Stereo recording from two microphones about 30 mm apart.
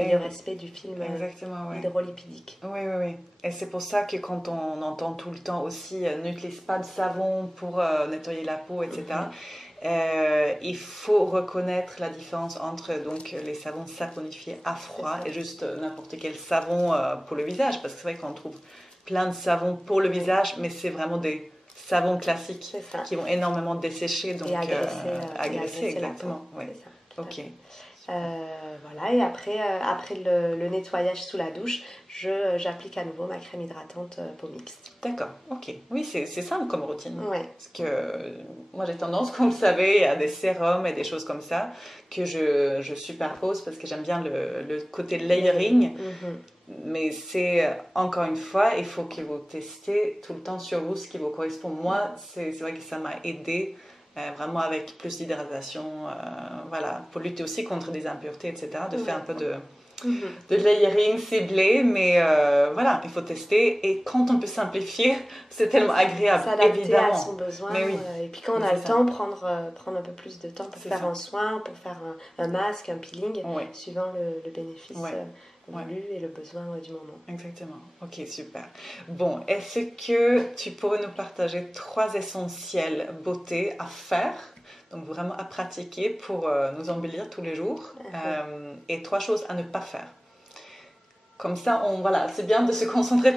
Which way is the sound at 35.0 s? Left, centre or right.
Centre.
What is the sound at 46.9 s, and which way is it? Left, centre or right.
Speech, centre.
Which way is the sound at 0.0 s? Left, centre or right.
Centre.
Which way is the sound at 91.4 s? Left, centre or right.
Centre.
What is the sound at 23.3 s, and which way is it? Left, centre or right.
Speech, centre.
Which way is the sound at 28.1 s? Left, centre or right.
Centre.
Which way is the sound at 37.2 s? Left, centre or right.
Centre.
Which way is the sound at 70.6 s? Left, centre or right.
Centre.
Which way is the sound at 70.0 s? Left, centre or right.
Centre.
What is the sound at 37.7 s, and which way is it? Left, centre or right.
Speech, centre.